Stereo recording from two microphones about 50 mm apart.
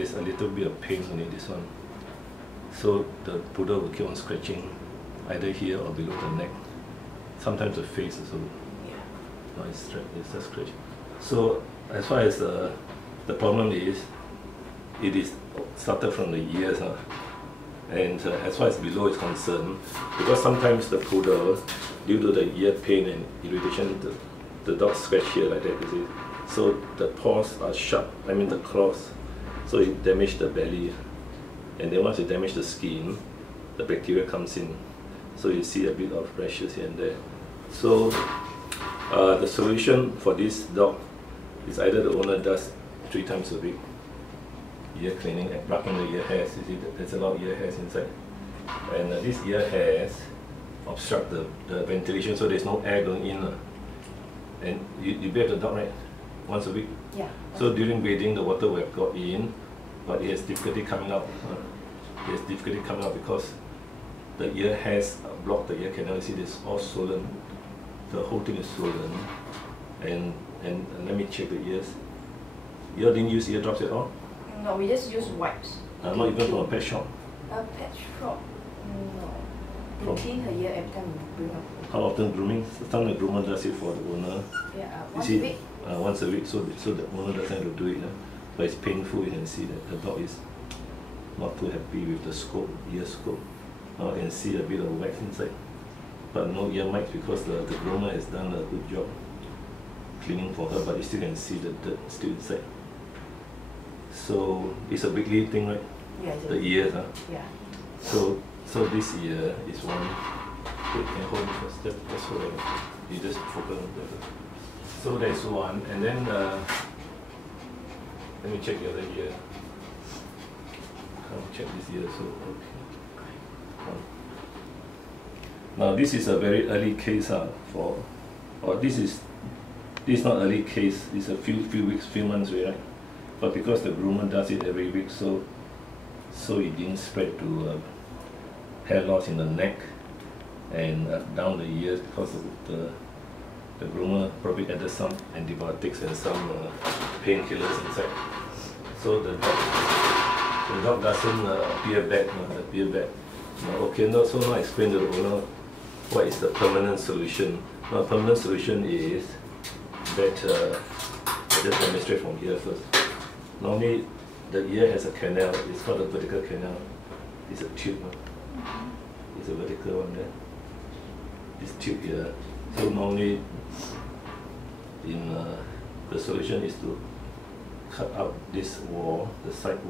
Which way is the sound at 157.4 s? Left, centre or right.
Centre.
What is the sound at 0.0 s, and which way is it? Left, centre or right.
Speech, centre.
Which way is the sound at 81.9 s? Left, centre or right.
Centre.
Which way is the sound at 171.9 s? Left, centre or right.
Centre.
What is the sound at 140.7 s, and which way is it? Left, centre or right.
Speech, centre.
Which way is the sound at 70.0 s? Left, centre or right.
Centre.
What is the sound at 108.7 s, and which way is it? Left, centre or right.
Speech, centre.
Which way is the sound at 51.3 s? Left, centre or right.
Centre.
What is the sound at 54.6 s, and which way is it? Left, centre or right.
Speech, centre.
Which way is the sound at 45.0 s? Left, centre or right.
Centre.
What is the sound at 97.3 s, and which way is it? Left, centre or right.
Speech, right.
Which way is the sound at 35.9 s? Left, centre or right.
Centre.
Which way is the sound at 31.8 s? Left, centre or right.
Centre.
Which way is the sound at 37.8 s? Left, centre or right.
Centre.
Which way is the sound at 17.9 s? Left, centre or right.
Centre.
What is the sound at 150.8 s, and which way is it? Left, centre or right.
Speech, centre.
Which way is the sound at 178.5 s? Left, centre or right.
Centre.